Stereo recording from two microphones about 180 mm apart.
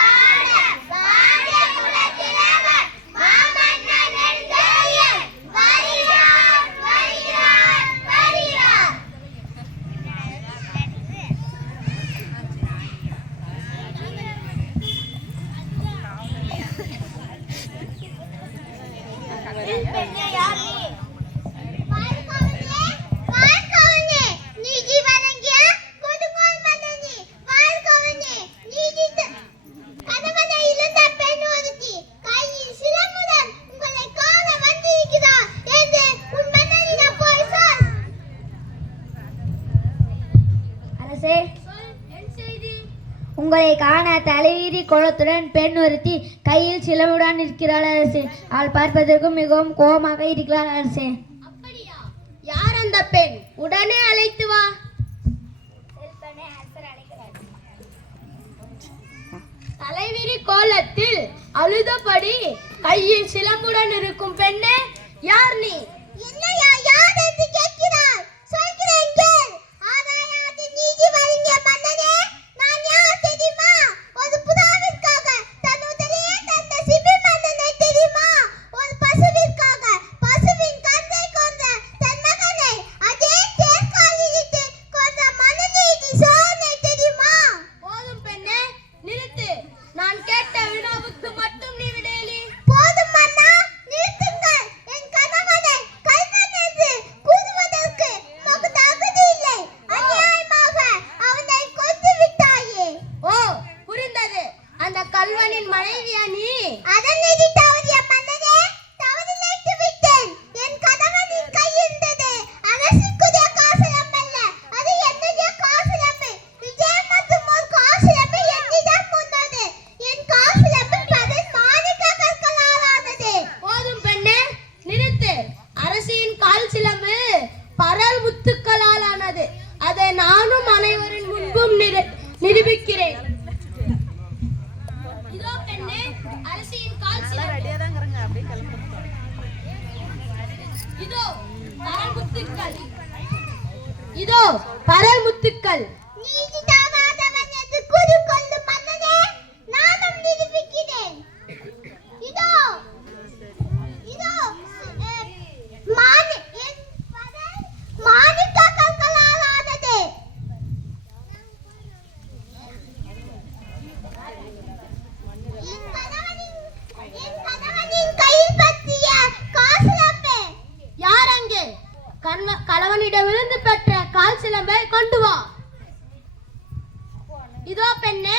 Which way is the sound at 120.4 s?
20° right (ahead or behind).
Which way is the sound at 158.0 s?
20° right (ahead or behind).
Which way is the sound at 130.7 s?
50° right (ahead or behind).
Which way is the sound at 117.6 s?
50° right (ahead or behind).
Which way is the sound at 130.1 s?
20° right (ahead or behind).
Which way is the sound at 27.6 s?
45° right (ahead or behind).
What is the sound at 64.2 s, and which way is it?
A woman's voice, 40° right (ahead or behind).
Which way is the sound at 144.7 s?
50° right (ahead or behind).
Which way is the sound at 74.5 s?
45° right (ahead or behind).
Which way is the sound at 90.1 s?
50° right (ahead or behind).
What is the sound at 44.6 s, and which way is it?
A woman's voice, 15° right (ahead or behind).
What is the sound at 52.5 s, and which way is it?
A child's voice, 20° right (ahead or behind).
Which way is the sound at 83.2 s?
50° right (ahead or behind).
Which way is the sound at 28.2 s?
25° right (ahead or behind).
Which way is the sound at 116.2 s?
50° right (ahead or behind).